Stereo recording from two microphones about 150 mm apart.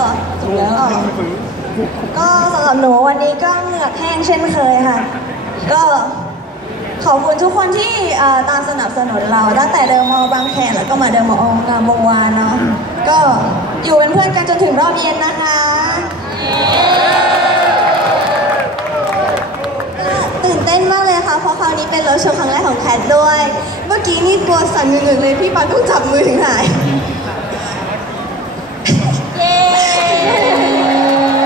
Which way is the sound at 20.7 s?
25° right (ahead or behind).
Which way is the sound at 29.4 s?
25° right (ahead or behind).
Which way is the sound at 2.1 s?
25° right (ahead or behind).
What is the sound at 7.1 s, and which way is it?
A woman's voice, 25° right (ahead or behind).